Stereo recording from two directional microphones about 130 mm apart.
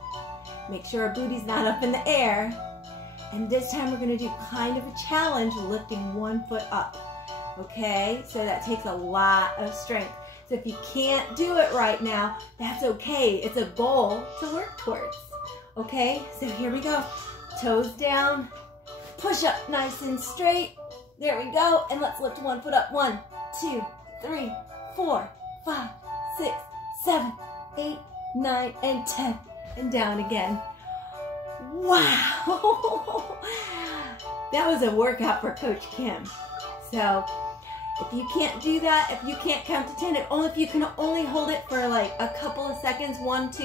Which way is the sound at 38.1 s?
20° left (ahead or behind).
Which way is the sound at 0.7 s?
25° left (ahead or behind).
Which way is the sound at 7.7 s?
25° left (ahead or behind).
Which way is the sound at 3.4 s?
25° left (ahead or behind).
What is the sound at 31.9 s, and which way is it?
Speech, 20° left (ahead or behind).